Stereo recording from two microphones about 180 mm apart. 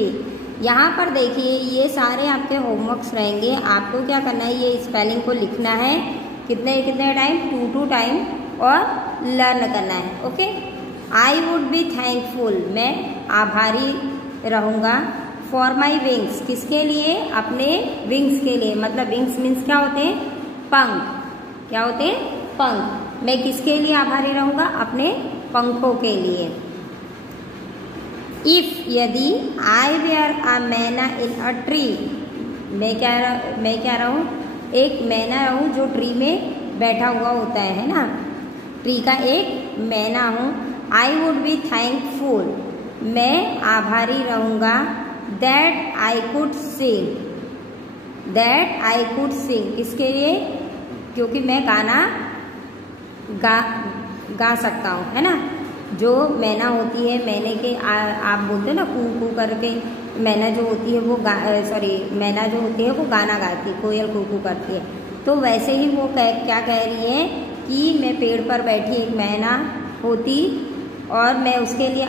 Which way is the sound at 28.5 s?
20° left (ahead or behind).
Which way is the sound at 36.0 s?
15° left (ahead or behind).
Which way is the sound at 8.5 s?
10° left (ahead or behind).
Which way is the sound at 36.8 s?
15° left (ahead or behind).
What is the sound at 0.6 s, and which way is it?
A woman's voice, 20° left (ahead or behind).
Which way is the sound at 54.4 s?
15° left (ahead or behind).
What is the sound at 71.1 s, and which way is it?
A woman's voice, 15° left (ahead or behind).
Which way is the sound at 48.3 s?
15° left (ahead or behind).